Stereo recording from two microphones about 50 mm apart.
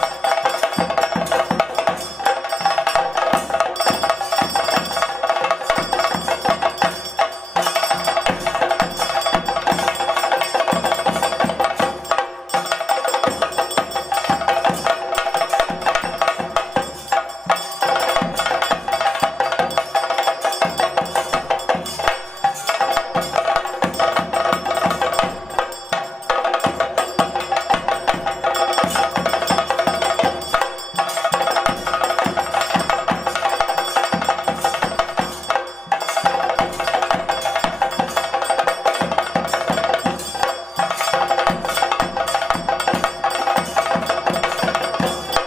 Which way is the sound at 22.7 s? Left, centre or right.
Centre.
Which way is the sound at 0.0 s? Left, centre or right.
Centre.